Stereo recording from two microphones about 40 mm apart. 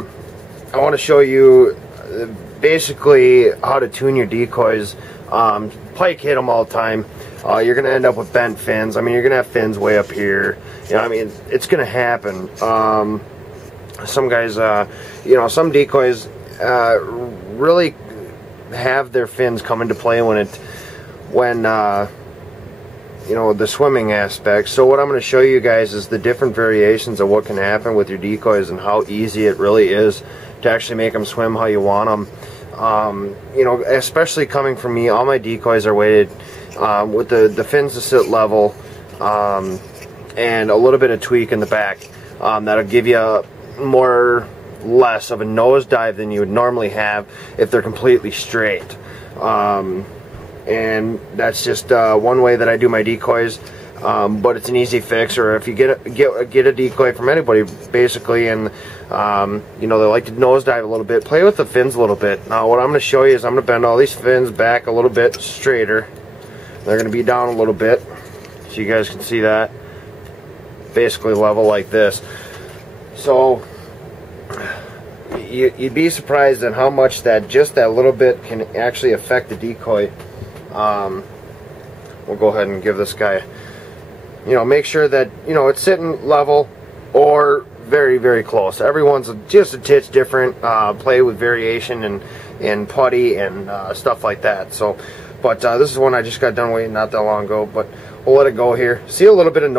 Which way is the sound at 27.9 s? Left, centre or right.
Left.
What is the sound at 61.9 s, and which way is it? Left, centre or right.
Speech, left.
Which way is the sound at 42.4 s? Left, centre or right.
Centre.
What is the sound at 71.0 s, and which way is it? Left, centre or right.
Speech, left.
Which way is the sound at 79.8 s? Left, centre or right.
Centre.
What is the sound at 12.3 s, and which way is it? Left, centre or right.
Speech, centre.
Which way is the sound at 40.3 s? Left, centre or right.
Left.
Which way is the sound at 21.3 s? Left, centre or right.
Centre.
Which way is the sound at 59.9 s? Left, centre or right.
Left.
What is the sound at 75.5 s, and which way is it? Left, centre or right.
Speech, left.